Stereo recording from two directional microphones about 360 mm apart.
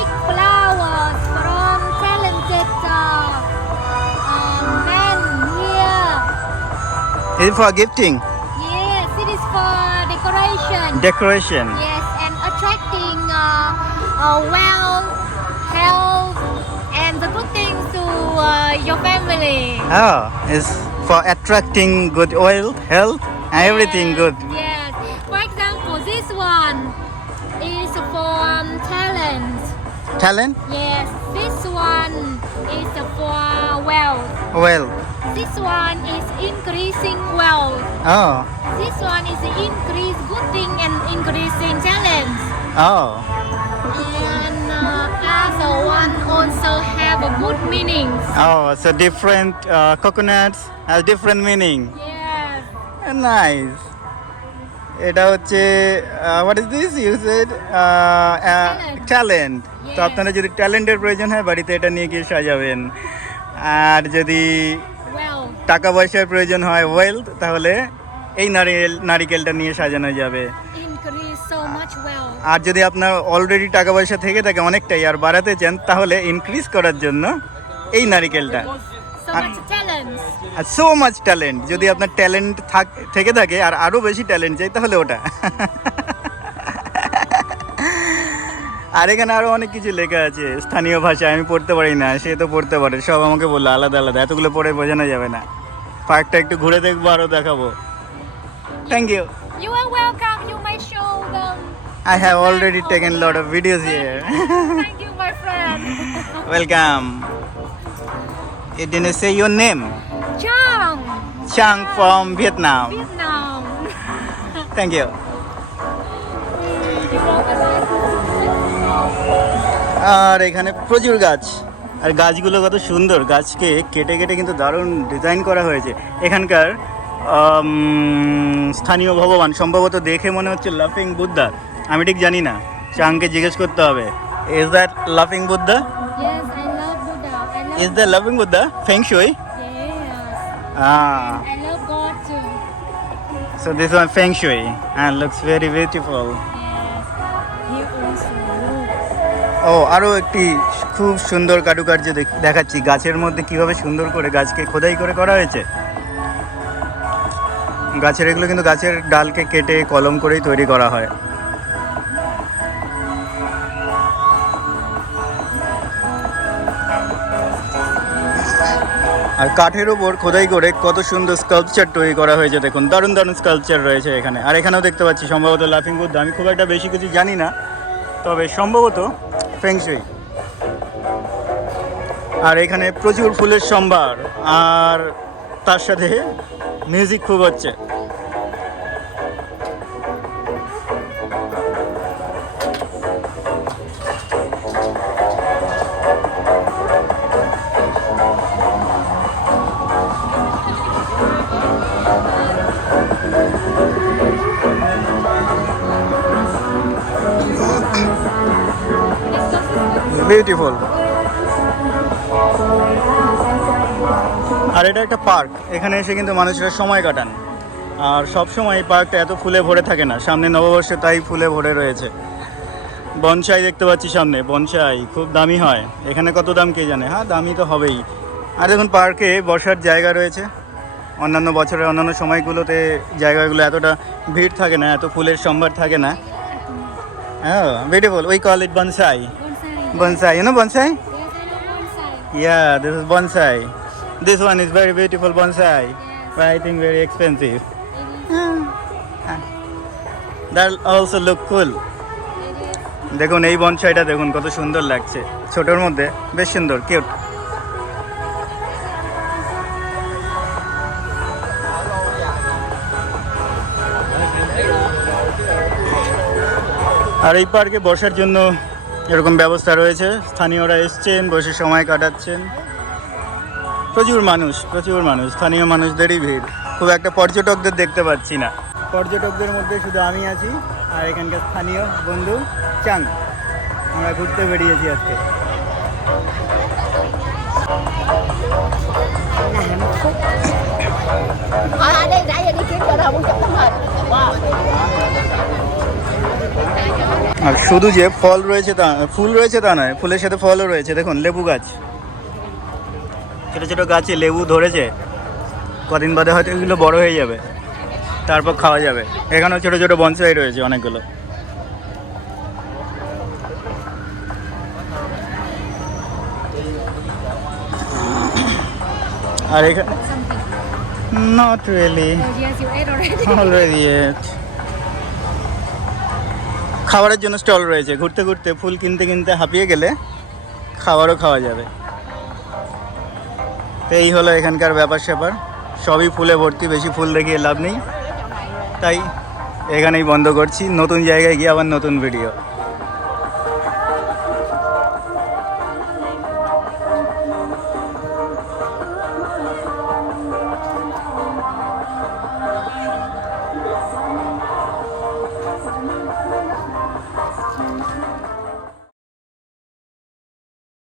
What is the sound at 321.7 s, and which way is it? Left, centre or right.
Speech, right.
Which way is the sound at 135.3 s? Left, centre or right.
Centre.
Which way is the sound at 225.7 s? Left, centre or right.
Centre.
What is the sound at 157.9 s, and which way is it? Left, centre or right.
Speech, centre.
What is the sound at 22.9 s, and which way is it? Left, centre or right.
Speech, centre.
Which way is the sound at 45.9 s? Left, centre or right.
Centre.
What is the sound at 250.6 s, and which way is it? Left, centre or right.
Speech, centre.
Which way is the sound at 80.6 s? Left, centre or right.
Centre.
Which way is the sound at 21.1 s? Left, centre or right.
Centre.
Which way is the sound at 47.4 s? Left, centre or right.
Centre.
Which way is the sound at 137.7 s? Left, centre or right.
Centre.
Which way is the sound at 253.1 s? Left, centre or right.
Centre.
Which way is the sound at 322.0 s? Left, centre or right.
Right.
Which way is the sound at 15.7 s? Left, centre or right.
Centre.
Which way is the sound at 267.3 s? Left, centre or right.
Centre.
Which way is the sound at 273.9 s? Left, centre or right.
Centre.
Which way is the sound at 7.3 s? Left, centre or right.
Centre.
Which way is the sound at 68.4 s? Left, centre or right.
Centre.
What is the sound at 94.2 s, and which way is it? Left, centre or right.
Speech, centre.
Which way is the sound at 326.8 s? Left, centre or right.
Centre.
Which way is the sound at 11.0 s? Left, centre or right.
Centre.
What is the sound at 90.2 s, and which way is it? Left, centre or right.
Speech, centre.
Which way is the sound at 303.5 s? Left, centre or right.
Centre.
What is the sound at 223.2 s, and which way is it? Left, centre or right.
Speech, centre.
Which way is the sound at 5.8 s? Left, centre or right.
Centre.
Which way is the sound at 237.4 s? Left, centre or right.
Centre.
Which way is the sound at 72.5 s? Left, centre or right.
Centre.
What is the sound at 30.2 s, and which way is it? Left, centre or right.
Speech, centre.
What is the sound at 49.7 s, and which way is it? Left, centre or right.
Speech, right.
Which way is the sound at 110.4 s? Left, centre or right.
Centre.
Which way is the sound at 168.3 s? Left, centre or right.
Centre.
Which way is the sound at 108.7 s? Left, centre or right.
Centre.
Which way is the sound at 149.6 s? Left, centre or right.
Centre.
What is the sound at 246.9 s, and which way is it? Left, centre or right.
A man's voice, right.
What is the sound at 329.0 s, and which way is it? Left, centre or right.
Speech, right.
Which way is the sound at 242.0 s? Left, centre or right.
Centre.